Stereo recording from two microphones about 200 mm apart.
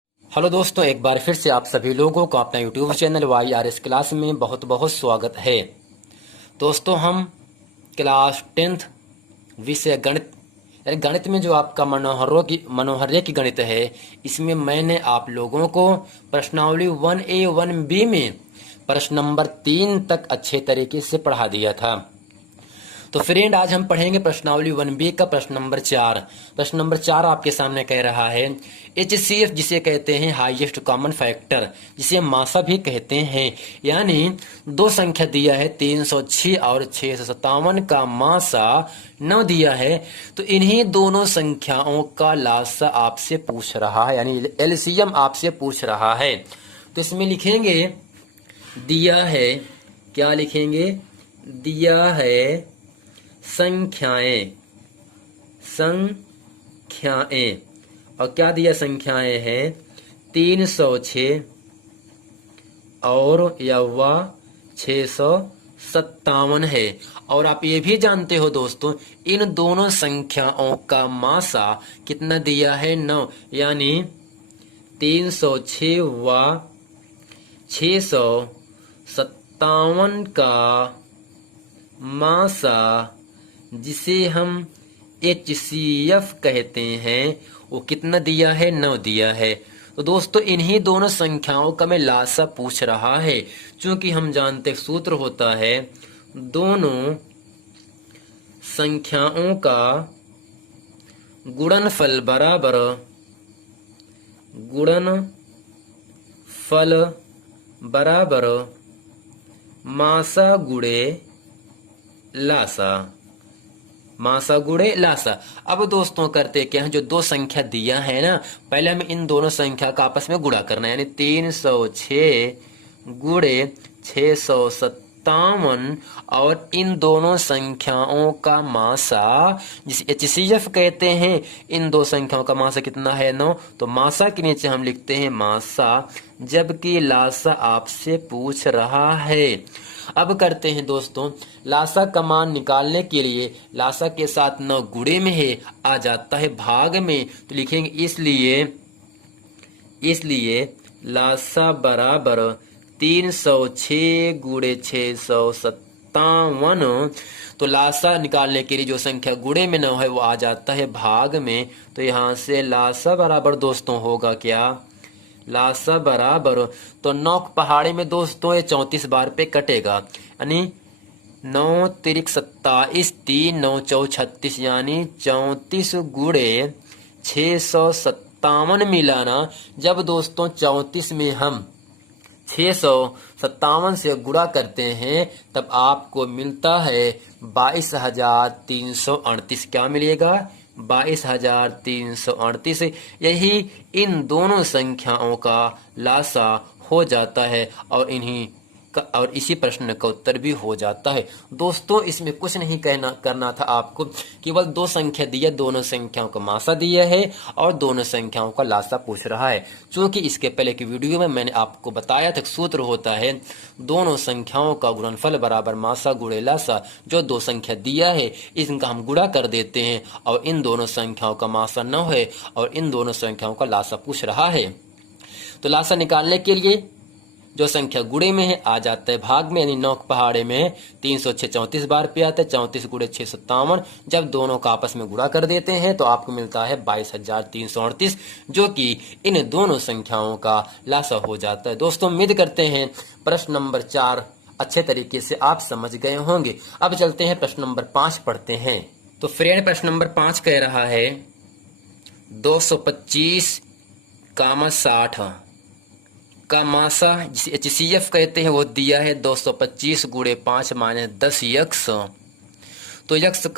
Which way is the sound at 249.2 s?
40° right (ahead or behind).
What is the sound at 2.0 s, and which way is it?
A man's voice, 40° right (ahead or behind).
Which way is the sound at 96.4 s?
55° right (ahead or behind).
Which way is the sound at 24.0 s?
40° right (ahead or behind).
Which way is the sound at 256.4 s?
45° right (ahead or behind).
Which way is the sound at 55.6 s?
50° right (ahead or behind).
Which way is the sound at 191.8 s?
45° right (ahead or behind).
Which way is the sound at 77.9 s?
50° right (ahead or behind).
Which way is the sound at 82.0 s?
50° right (ahead or behind).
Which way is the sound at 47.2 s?
35° right (ahead or behind).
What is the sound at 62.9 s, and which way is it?
Speech, 50° right (ahead or behind).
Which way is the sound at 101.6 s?
50° right (ahead or behind).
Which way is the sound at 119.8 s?
45° right (ahead or behind).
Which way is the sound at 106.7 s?
50° right (ahead or behind).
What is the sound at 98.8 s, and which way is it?
Speech, 55° right (ahead or behind).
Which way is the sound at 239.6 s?
25° right (ahead or behind).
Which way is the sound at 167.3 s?
10° right (ahead or behind).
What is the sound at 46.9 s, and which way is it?
Speech, 20° right (ahead or behind).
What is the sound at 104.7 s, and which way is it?
Speech, 55° right (ahead or behind).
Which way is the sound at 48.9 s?
60° right (ahead or behind).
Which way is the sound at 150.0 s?
45° right (ahead or behind).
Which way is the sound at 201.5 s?
10° right (ahead or behind).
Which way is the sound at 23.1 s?
35° right (ahead or behind).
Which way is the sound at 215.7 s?
30° right (ahead or behind).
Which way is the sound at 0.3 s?
35° right (ahead or behind).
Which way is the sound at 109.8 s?
45° right (ahead or behind).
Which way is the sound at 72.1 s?
55° right (ahead or behind).